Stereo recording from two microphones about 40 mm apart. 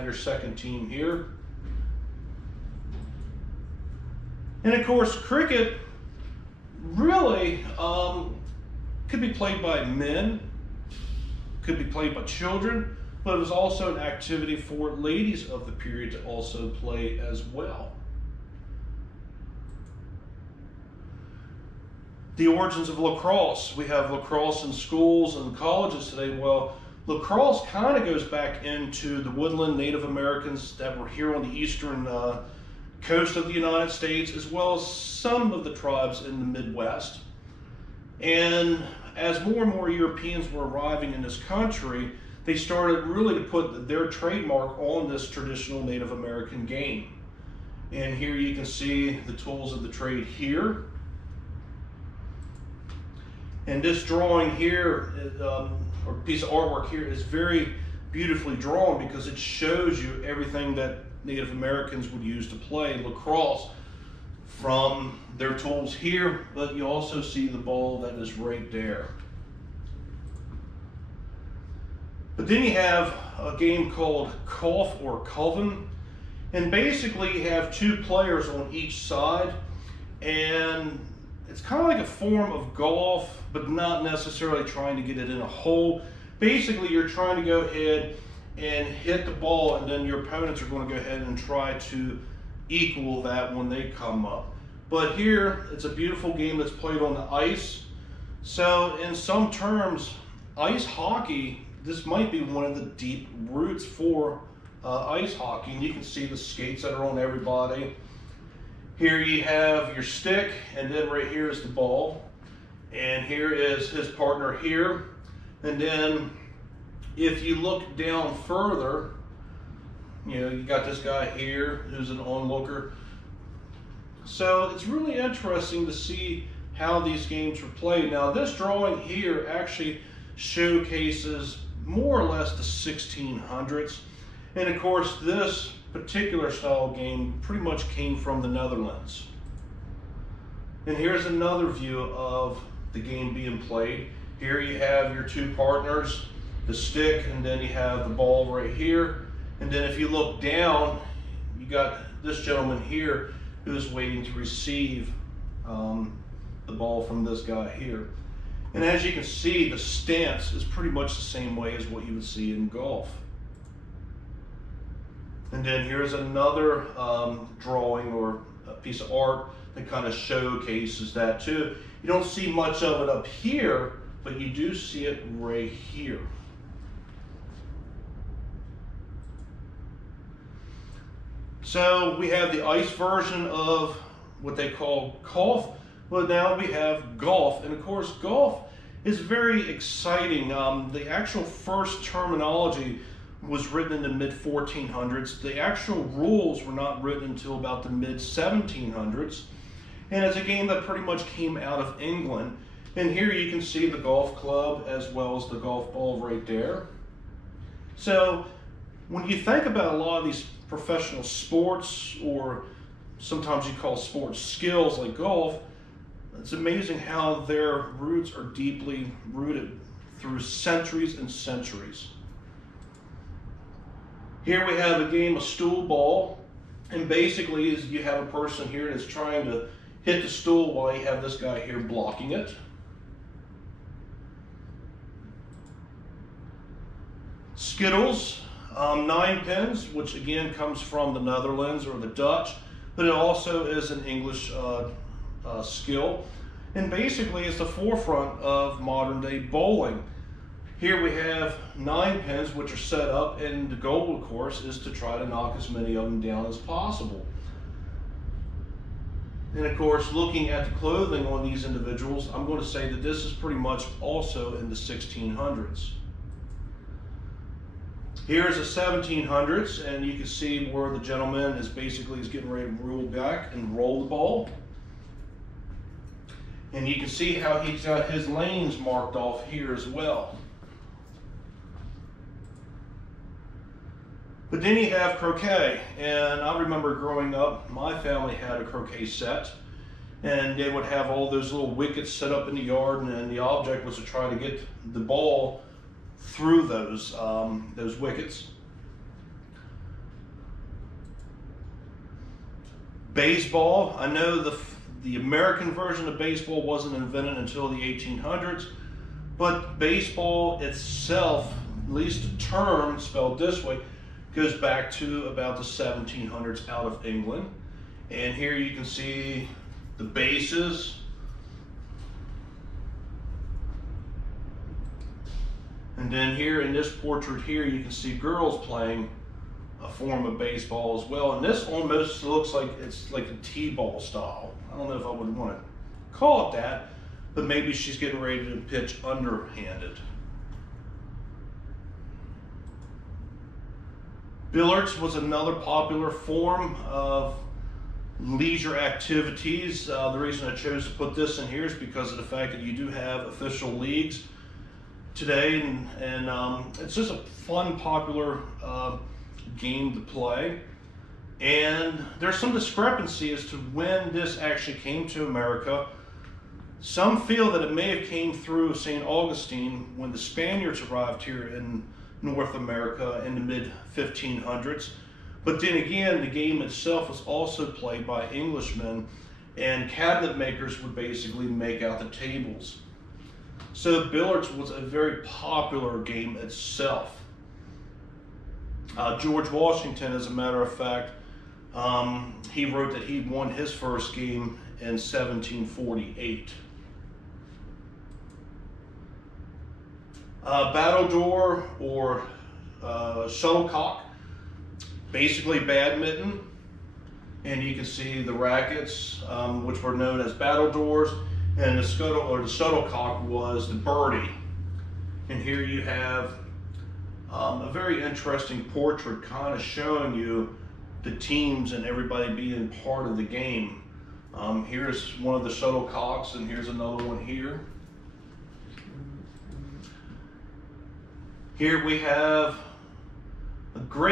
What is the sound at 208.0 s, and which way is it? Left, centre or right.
Speech, centre.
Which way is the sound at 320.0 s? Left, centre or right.
Centre.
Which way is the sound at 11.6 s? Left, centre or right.
Left.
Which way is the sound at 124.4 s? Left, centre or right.
Left.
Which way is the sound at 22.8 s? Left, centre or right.
Left.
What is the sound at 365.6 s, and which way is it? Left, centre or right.
A man's voice, left.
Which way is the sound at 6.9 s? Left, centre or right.
Left.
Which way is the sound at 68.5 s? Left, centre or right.
Left.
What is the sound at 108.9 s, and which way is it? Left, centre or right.
A man's voice, centre.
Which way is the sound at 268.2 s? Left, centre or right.
Centre.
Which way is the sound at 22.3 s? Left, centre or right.
Left.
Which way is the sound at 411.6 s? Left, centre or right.
Left.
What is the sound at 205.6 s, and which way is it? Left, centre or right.
Speech, centre.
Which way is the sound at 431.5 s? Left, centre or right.
Left.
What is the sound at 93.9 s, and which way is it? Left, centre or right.
A man's voice, centre.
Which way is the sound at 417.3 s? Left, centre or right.
Centre.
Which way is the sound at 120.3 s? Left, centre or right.
Left.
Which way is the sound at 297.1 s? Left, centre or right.
Left.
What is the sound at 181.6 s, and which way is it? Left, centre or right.
Speech, left.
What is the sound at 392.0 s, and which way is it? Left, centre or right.
A man's voice, left.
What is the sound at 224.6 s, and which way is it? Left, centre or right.
Speech, left.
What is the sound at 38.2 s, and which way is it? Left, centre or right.
Speech, centre.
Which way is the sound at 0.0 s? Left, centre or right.
Centre.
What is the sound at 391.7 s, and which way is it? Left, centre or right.
Mantra, centre.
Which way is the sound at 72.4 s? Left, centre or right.
Left.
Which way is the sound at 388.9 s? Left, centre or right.
Left.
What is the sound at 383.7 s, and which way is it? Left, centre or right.
A man's voice, centre.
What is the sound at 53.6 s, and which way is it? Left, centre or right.
A man's voice, centre.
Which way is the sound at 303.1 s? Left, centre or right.
Left.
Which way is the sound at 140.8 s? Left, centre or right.
Centre.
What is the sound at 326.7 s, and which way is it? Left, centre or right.
A man's voice, left.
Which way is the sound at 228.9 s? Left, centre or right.
Centre.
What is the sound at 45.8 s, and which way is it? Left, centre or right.
A man's voice, left.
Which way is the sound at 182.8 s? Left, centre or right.
Left.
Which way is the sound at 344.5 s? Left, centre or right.
Left.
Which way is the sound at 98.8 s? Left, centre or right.
Left.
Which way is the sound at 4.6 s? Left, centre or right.
Left.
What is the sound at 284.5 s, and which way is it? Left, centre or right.
A man's voice, left.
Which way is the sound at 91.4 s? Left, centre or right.
Left.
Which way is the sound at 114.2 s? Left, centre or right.
Left.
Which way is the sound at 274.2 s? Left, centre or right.
Centre.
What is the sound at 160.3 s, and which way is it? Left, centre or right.
Speech, left.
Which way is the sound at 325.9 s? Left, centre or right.
Left.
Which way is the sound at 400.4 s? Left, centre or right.
Centre.